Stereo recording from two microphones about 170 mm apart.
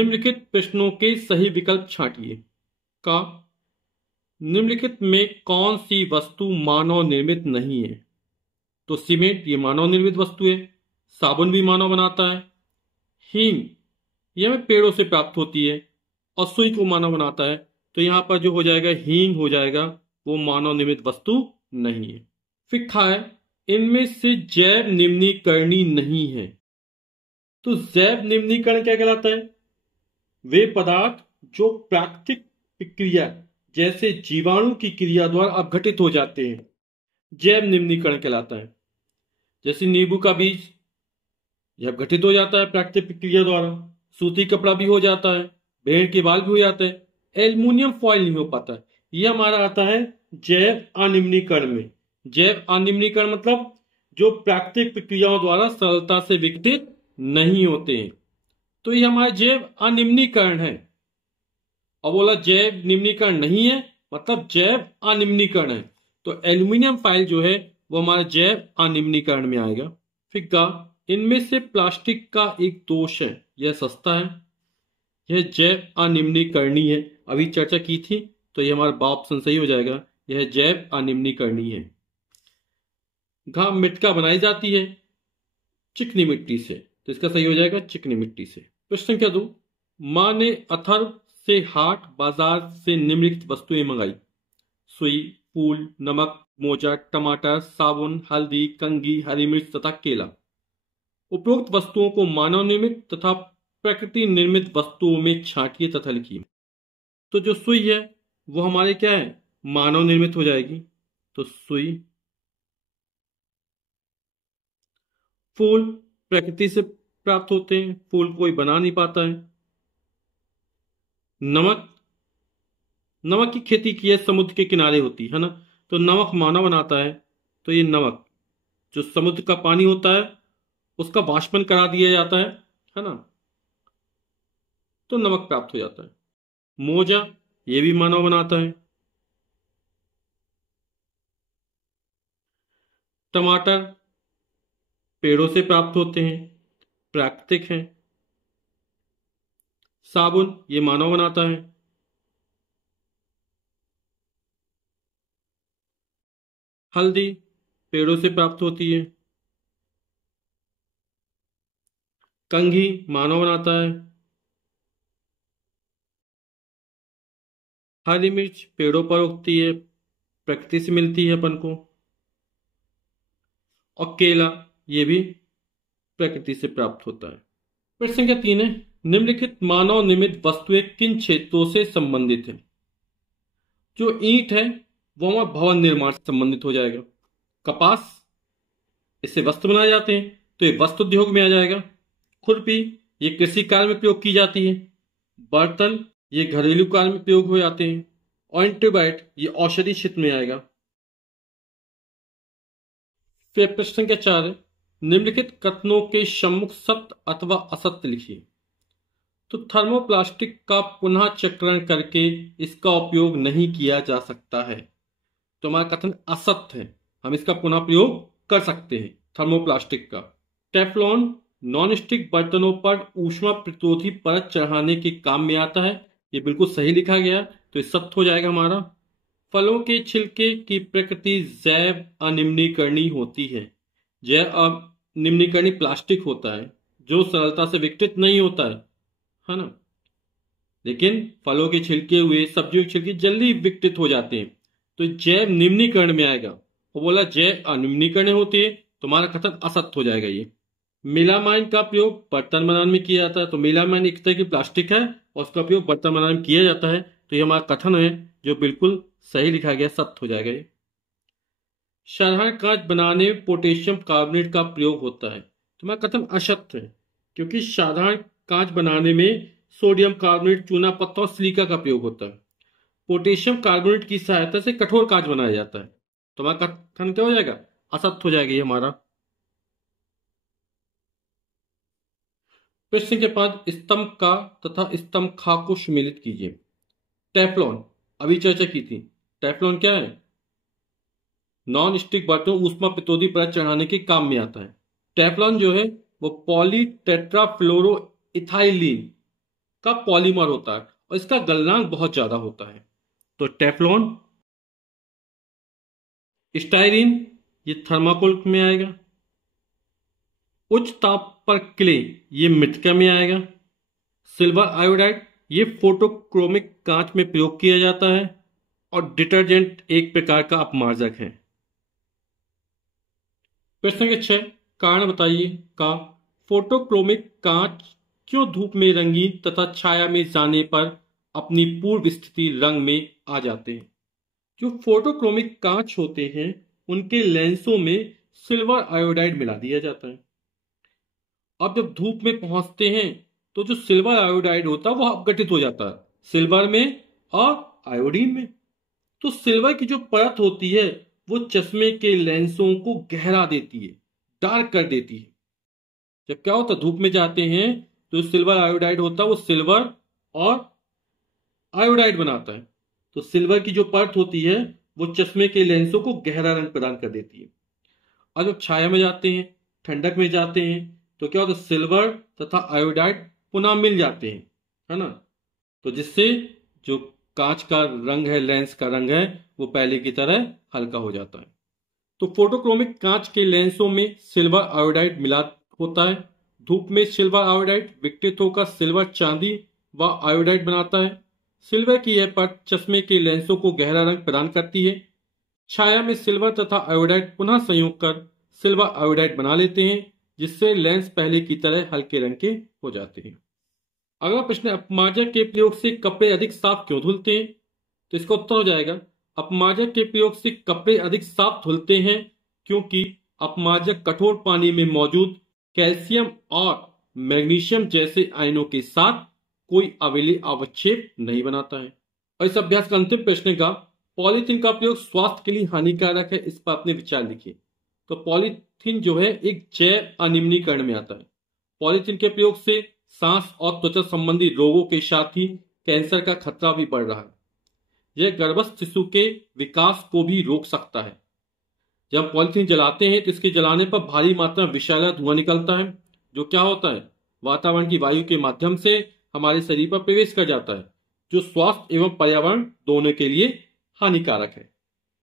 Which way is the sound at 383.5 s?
25° right (ahead or behind).